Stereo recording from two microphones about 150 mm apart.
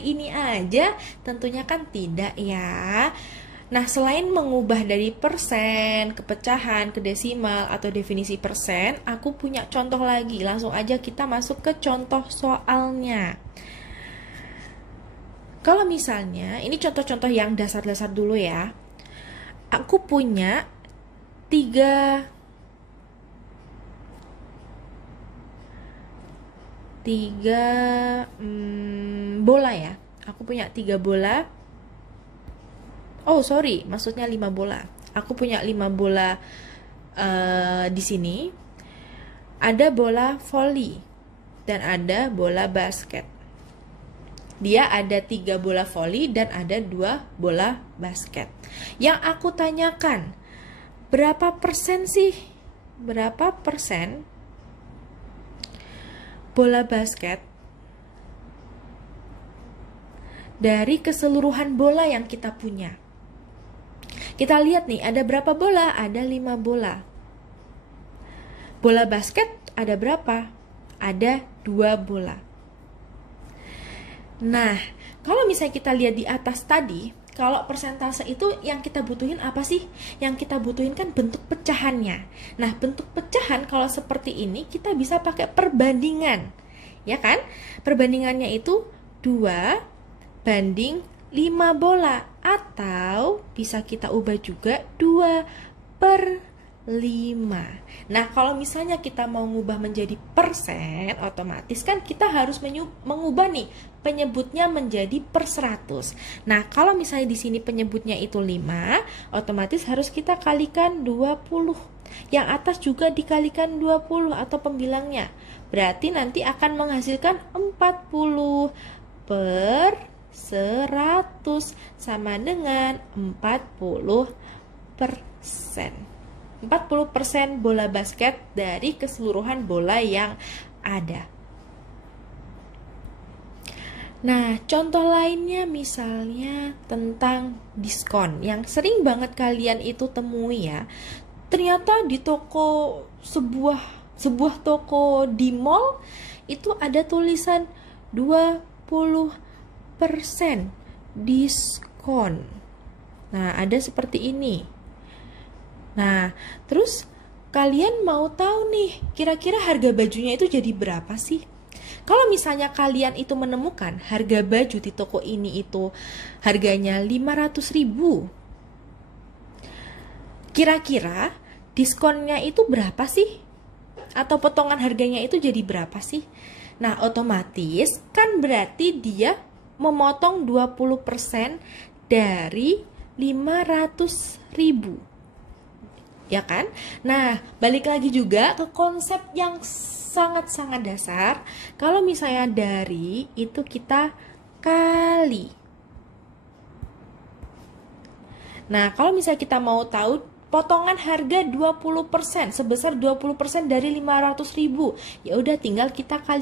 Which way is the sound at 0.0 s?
55° right (ahead or behind).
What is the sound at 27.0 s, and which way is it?
Mantra, 65° right (ahead or behind).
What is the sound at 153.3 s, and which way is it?
A woman's voice, 65° right (ahead or behind).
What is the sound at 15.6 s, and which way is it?
A woman's voice, 85° right.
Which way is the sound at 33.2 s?
60° right (ahead or behind).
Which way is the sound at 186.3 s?
60° right (ahead or behind).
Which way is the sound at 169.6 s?
60° right (ahead or behind).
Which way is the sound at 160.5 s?
50° right (ahead or behind).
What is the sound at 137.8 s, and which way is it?
A woman's voice, 55° right (ahead or behind).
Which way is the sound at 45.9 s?
65° right (ahead or behind).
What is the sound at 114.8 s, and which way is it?
A woman's voice, 50° right (ahead or behind).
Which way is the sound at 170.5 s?
60° right (ahead or behind).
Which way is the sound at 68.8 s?
60° right (ahead or behind).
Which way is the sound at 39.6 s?
70° right (ahead or behind).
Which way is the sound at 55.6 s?
80° right.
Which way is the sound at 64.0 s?
60° right (ahead or behind).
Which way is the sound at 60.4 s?
65° right (ahead or behind).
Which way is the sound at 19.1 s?
70° right (ahead or behind).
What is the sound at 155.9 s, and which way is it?
A woman's voice, 60° right (ahead or behind).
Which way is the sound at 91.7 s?
60° right (ahead or behind).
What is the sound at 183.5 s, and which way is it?
A woman's voice, 55° right (ahead or behind).